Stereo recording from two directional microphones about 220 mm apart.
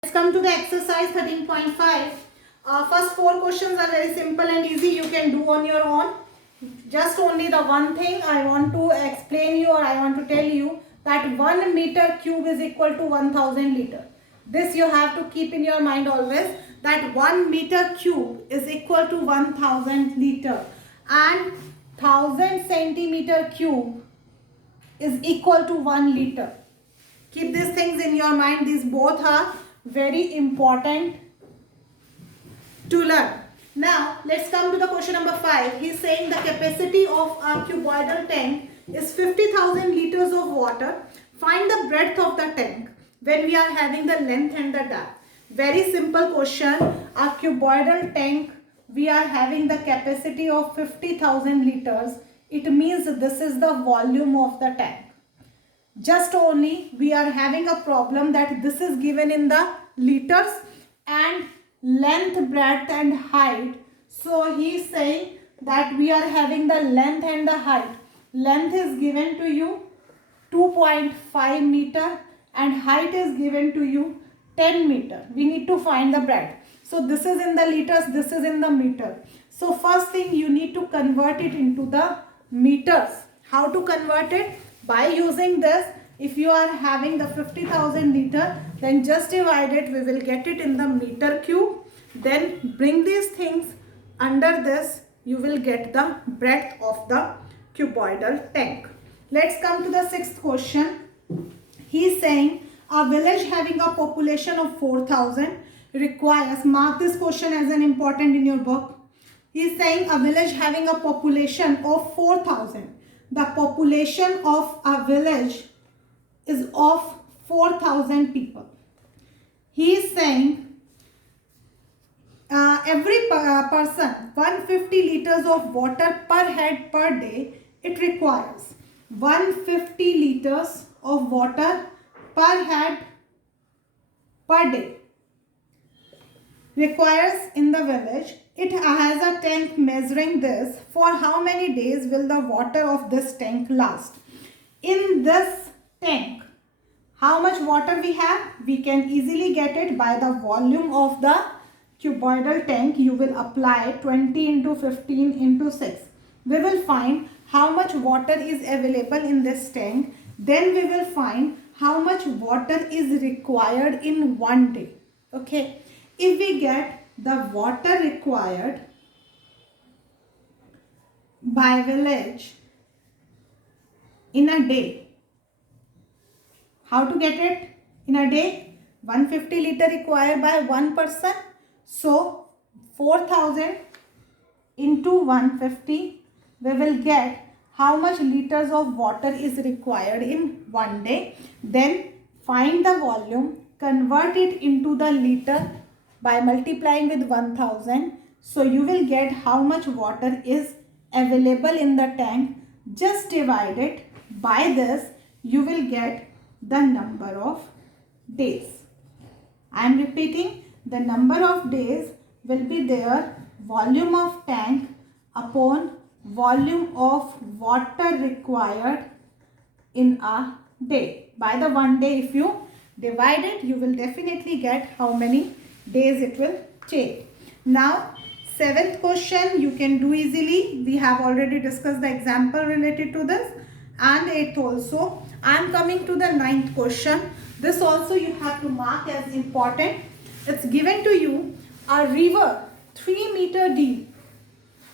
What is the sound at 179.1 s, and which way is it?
A woman's voice, 35° right (ahead or behind).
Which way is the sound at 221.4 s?
20° right (ahead or behind).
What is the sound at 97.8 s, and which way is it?
A woman's voice, 55° right (ahead or behind).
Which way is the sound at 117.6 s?
30° right (ahead or behind).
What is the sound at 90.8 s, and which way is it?
A woman's voice, 55° right (ahead or behind).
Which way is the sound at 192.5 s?
25° right (ahead or behind).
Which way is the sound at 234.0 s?
40° right (ahead or behind).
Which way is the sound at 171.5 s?
30° right (ahead or behind).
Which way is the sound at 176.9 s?
25° right (ahead or behind).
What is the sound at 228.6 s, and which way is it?
A woman's voice, 35° right (ahead or behind).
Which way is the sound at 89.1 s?
40° right (ahead or behind).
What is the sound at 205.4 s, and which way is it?
A woman's voice, 25° right (ahead or behind).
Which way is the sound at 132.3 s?
30° right (ahead or behind).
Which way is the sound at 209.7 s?
25° right (ahead or behind).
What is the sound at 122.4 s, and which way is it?
A woman's voice, 35° right (ahead or behind).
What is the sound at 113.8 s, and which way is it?
A woman's voice, 35° right (ahead or behind).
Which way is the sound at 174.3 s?
30° right (ahead or behind).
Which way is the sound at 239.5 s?
10° right (ahead or behind).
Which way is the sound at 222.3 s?
30° right (ahead or behind).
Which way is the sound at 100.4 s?
35° right (ahead or behind).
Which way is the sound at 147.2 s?
25° right (ahead or behind).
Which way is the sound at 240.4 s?
40° right (ahead or behind).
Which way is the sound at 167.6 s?
25° right (ahead or behind).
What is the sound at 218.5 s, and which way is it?
A woman's voice, 20° right (ahead or behind).